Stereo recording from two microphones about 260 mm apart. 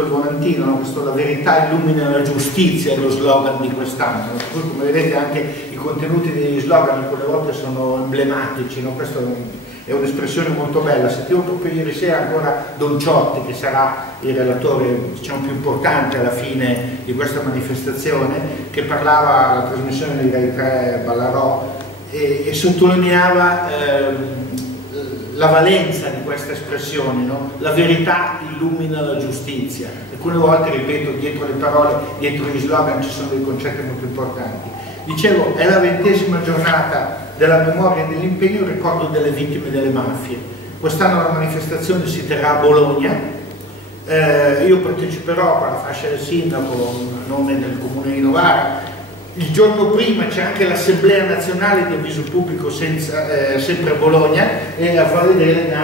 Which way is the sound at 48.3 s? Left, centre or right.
Centre.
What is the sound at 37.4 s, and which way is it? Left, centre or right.
A man's voice, centre.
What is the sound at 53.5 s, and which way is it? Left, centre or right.
A man's voice, centre.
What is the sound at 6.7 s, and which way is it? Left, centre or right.
A man's voice, centre.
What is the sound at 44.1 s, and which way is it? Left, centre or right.
A man's voice, centre.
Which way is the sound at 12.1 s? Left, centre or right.
Centre.